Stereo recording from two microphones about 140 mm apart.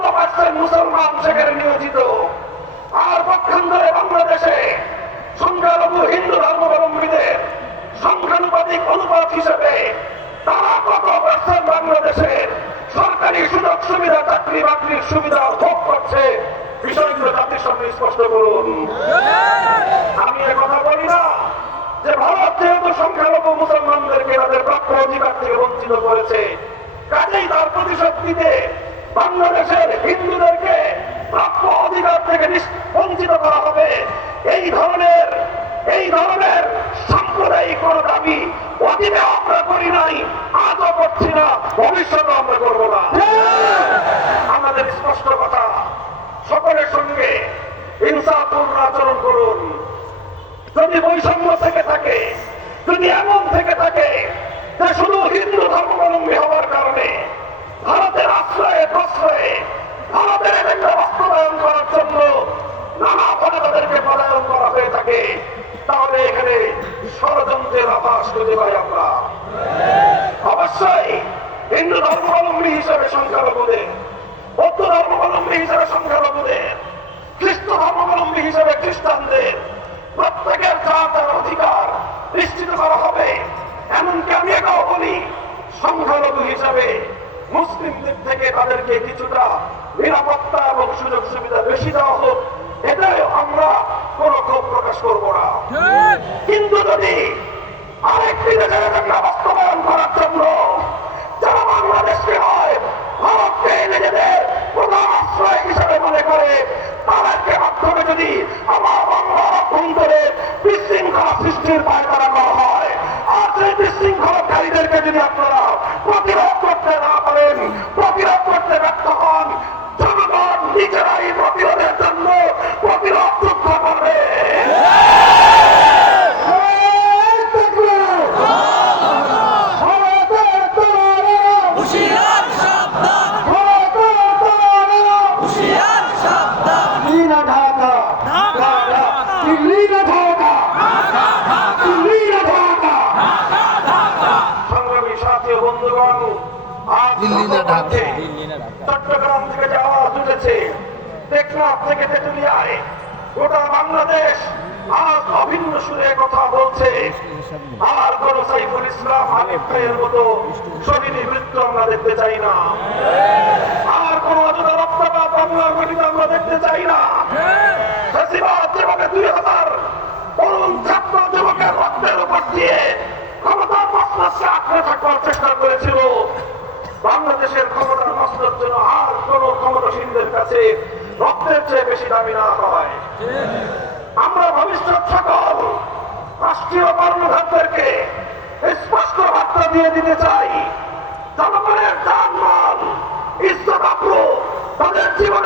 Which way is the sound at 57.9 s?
60° right (ahead or behind).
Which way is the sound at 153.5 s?
60° right (ahead or behind).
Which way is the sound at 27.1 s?
65° right (ahead or behind).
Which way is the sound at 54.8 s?
60° right (ahead or behind).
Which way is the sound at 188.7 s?
55° right (ahead or behind).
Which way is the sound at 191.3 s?
50° right (ahead or behind).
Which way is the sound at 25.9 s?
30° right (ahead or behind).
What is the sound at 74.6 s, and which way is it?
A man's voice, 65° right (ahead or behind).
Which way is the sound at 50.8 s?
55° right (ahead or behind).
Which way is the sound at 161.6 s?
60° right (ahead or behind).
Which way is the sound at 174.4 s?
60° right (ahead or behind).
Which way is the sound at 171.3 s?
60° right (ahead or behind).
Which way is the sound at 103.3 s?
65° right (ahead or behind).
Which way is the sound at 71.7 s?
65° right (ahead or behind).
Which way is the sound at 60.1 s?
65° right (ahead or behind).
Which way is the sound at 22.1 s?
65° right (ahead or behind).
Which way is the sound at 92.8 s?
65° right (ahead or behind).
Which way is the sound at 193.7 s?
55° right (ahead or behind).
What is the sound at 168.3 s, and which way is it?
Crowd, 65° right (ahead or behind).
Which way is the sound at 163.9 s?
55° right (ahead or behind).